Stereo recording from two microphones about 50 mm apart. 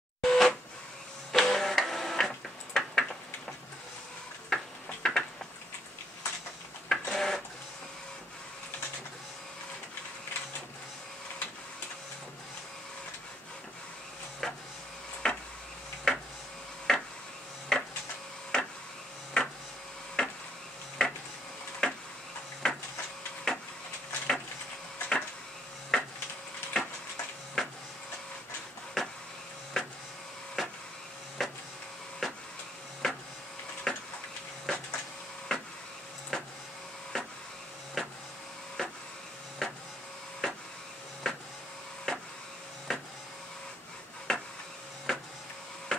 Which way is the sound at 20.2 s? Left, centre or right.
Centre.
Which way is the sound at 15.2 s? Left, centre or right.
Centre.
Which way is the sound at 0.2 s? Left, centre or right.
Centre.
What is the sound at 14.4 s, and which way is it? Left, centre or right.
Printer, centre.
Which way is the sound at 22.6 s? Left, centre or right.
Centre.